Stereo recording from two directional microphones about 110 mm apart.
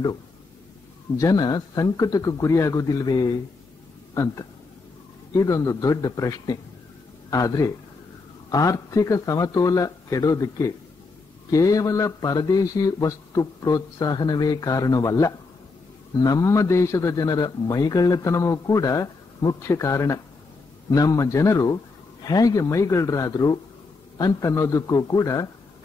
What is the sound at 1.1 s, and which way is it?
Speech, 35° left (ahead or behind).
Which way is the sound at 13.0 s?
30° left (ahead or behind).